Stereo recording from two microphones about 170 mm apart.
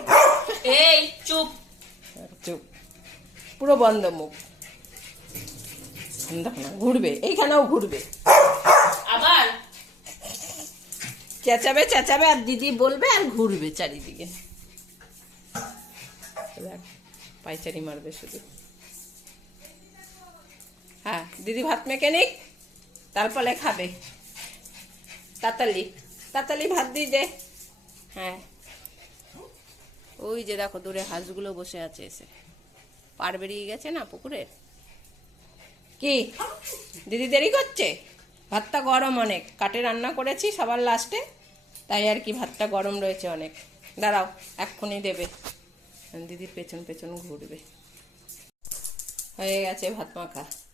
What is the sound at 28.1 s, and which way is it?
Dog, 5° right (ahead or behind).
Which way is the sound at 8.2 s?
15° right (ahead or behind).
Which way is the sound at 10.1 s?
Centre (ahead or behind).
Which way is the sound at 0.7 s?
Centre (ahead or behind).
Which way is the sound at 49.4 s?
Centre (ahead or behind).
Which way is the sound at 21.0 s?
Centre (ahead or behind).